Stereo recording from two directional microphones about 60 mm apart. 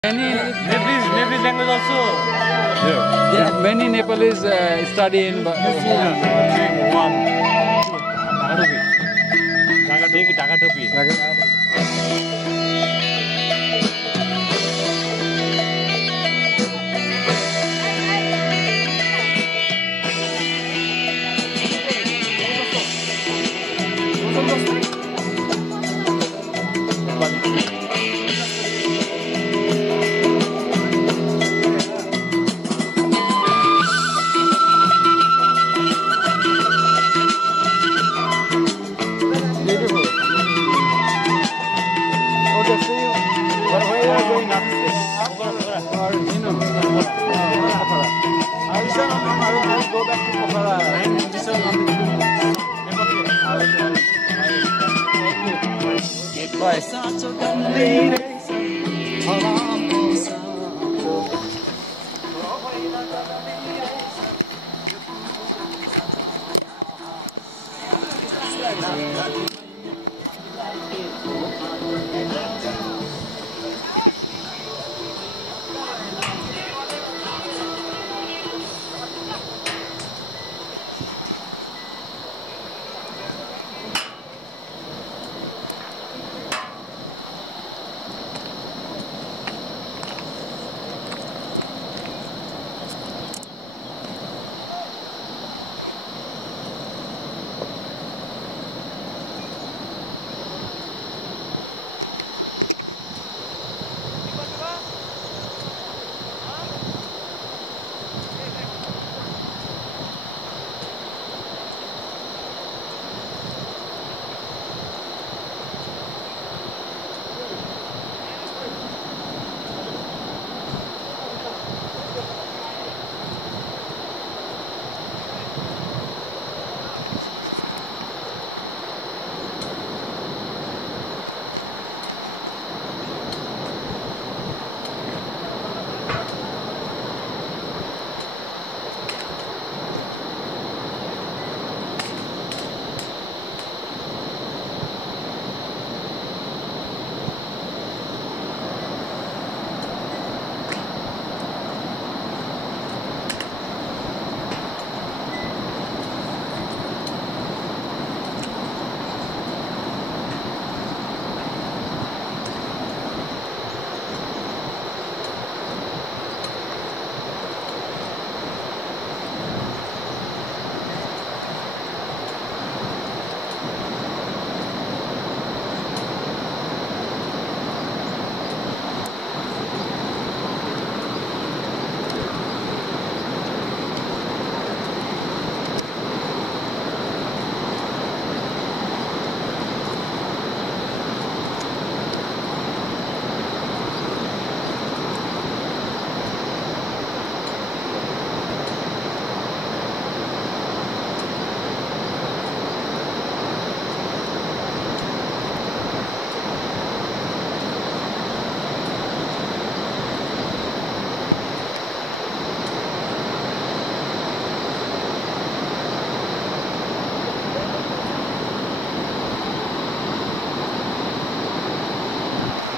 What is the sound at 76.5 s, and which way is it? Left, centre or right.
Music, right.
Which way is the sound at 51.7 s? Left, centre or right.
Left.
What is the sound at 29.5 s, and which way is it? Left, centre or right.
Music, centre.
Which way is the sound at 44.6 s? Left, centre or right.
Left.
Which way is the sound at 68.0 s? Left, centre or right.
Right.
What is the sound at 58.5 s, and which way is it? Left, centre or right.
Music, centre.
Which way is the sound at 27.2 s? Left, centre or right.
Centre.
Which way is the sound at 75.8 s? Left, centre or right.
Right.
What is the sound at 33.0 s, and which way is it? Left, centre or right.
Music, centre.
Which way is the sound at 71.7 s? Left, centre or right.
Left.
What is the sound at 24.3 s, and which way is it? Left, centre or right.
Music, centre.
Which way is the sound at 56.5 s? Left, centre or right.
Centre.